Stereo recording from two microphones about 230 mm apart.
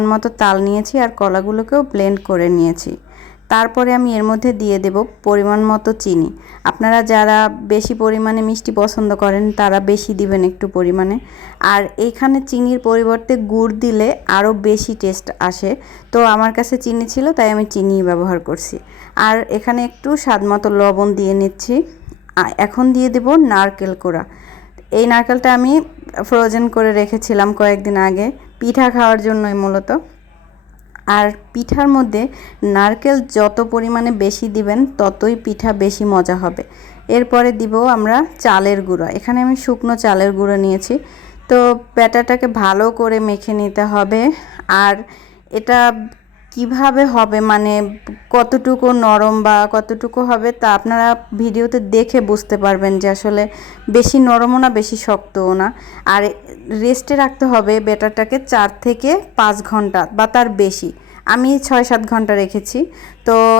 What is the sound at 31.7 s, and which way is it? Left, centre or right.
A woman's voice, centre.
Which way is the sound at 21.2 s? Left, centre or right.
Centre.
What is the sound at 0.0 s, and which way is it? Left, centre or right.
Speech, centre.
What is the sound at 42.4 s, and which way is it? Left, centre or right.
A woman's voice, centre.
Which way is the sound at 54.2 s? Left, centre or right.
Centre.